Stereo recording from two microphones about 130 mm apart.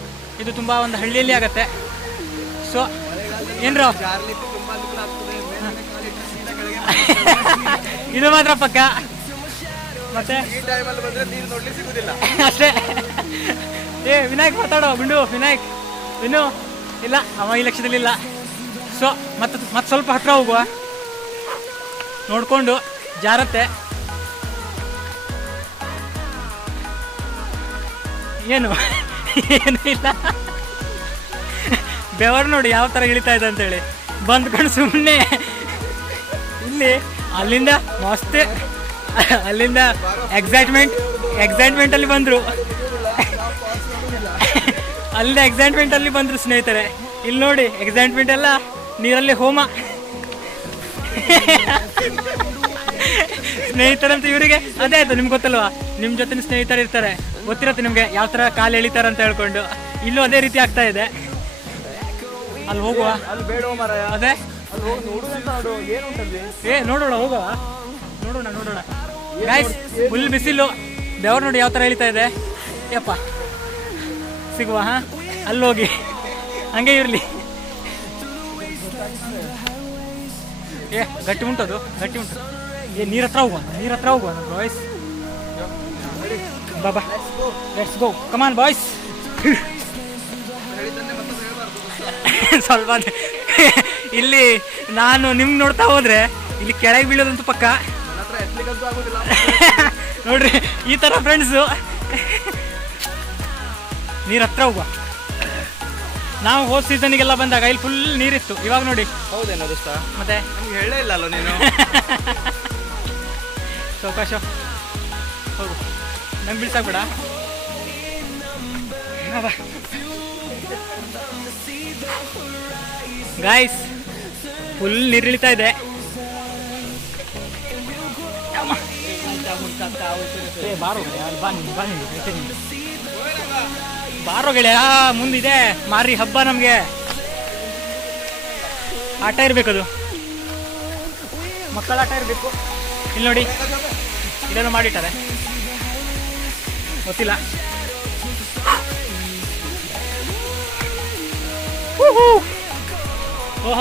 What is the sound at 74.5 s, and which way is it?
Speech, 10° left (ahead or behind).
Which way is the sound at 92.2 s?
15° left (ahead or behind).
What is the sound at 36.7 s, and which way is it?
A man's voice, 10° left (ahead or behind).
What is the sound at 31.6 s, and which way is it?
A man's voice, 10° left (ahead or behind).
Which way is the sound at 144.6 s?
Centre (ahead or behind).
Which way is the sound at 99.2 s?
5° left (ahead or behind).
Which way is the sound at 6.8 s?
15° right (ahead or behind).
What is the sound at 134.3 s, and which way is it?
A man's voice, 20° left (ahead or behind).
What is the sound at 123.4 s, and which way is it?
Speech, 15° left (ahead or behind).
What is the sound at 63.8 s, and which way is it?
Speech, 25° left (ahead or behind).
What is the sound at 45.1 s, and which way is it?
Speech, 10° left (ahead or behind).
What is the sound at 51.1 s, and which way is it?
Speech, 10° left (ahead or behind).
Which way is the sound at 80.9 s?
Centre (ahead or behind).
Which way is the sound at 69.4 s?
Centre (ahead or behind).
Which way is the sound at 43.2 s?
20° left (ahead or behind).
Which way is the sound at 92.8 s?
10° left (ahead or behind).